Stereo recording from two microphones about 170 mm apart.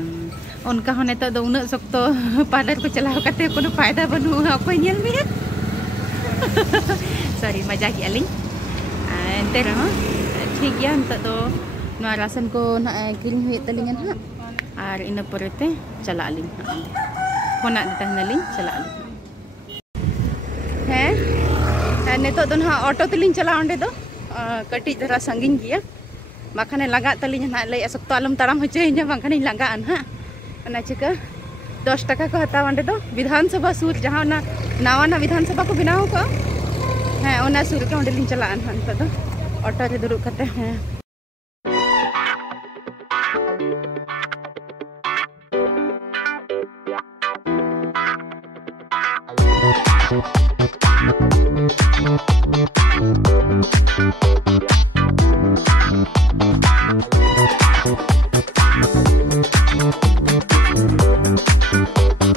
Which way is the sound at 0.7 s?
5° left (ahead or behind).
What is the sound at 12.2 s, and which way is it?
A woman's voice, 20° right (ahead or behind).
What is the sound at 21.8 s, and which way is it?
Speech, 10° left (ahead or behind).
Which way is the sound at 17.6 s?
5° left (ahead or behind).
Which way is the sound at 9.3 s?
5° left (ahead or behind).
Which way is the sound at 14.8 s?
10° left (ahead or behind).